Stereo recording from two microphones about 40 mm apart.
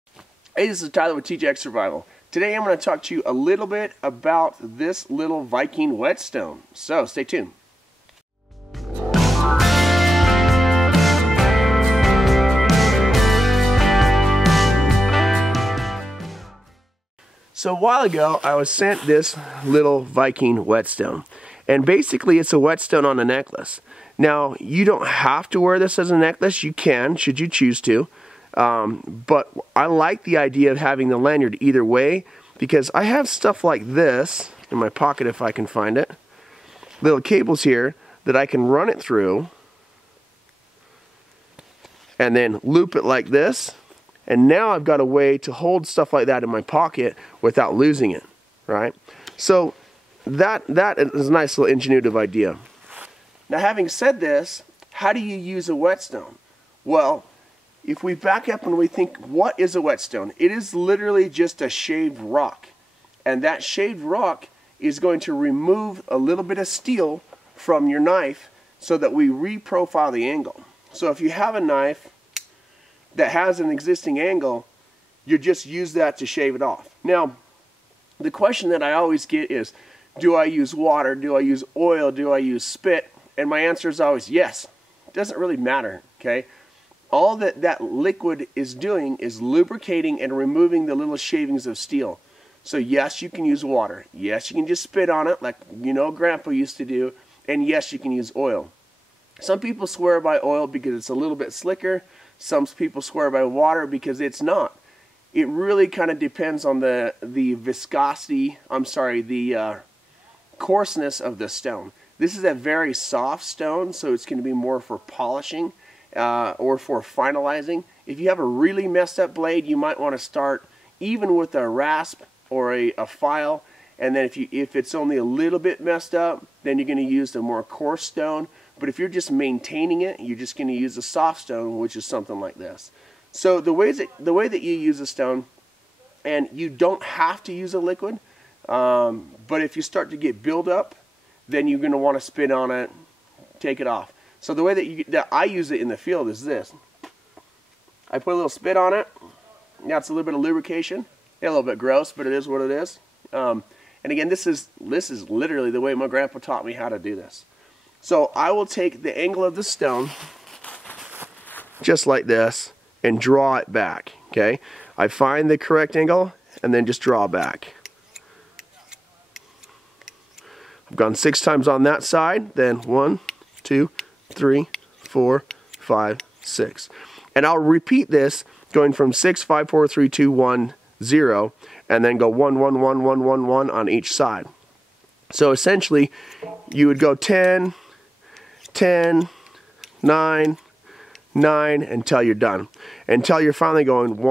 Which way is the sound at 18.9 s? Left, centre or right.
Centre.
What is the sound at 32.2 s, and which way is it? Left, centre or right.
Speech, centre.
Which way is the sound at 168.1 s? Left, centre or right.
Centre.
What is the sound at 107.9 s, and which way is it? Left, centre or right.
Speech, centre.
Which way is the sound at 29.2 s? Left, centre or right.
Centre.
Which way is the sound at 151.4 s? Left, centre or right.
Centre.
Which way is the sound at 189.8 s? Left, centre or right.
Centre.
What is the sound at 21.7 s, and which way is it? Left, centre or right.
Speech, right.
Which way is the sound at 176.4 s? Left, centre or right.
Centre.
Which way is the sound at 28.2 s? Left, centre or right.
Centre.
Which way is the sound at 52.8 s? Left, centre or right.
Right.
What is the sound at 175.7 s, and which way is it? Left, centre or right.
Tick-tock, centre.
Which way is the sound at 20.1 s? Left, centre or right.
Right.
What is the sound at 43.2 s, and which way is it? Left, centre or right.
Speech, centre.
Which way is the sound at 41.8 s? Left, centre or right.
Centre.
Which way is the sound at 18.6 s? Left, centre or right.
Right.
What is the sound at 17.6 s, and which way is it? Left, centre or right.
Speech, centre.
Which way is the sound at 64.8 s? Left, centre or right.
Centre.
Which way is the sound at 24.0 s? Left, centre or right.
Centre.